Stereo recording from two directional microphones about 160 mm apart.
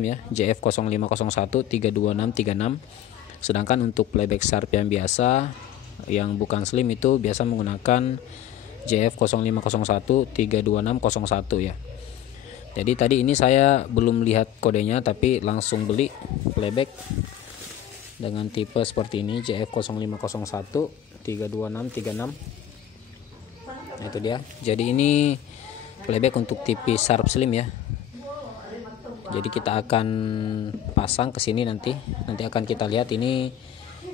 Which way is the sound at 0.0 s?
45° left (ahead or behind).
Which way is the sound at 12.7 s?
45° left (ahead or behind).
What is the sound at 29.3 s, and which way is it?
Speech, 35° left (ahead or behind).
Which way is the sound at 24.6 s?
45° left (ahead or behind).